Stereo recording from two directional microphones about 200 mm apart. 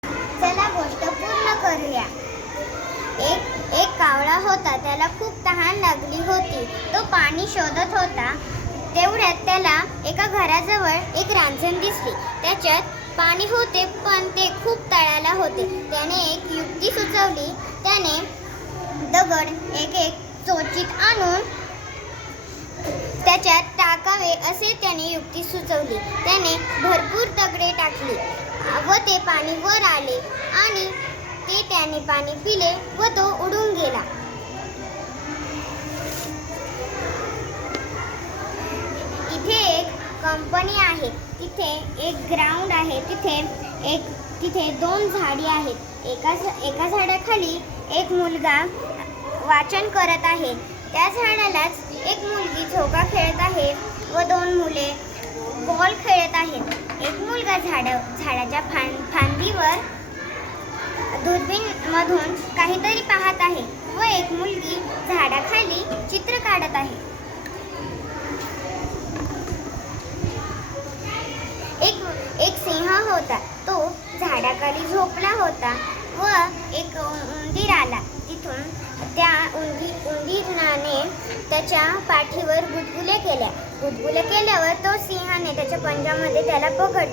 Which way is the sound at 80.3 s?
20° right (ahead or behind).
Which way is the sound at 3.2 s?
15° right (ahead or behind).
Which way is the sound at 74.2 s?
15° right (ahead or behind).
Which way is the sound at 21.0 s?
15° right (ahead or behind).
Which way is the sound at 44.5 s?
25° right (ahead or behind).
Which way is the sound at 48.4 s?
5° right (ahead or behind).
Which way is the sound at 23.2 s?
10° right (ahead or behind).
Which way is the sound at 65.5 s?
10° right (ahead or behind).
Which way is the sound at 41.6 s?
25° right (ahead or behind).